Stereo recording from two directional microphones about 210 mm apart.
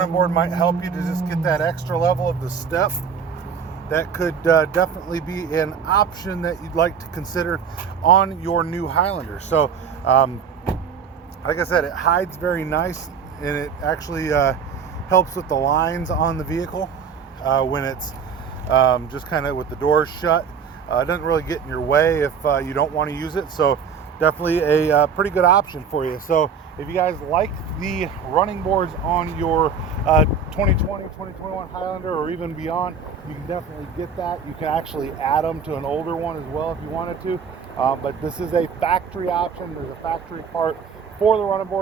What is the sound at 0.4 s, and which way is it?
Speech, 20° left (ahead or behind).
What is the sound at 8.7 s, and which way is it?
Speech, 30° left (ahead or behind).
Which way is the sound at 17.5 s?
65° left (ahead or behind).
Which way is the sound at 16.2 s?
60° left (ahead or behind).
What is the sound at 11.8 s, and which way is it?
Speech, 5° left (ahead or behind).